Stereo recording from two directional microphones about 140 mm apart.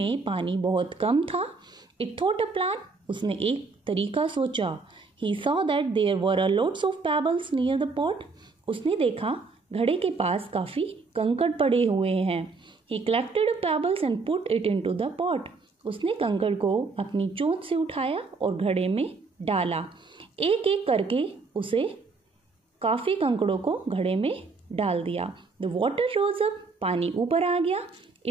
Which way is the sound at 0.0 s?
35° right (ahead or behind).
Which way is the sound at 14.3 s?
40° right (ahead or behind).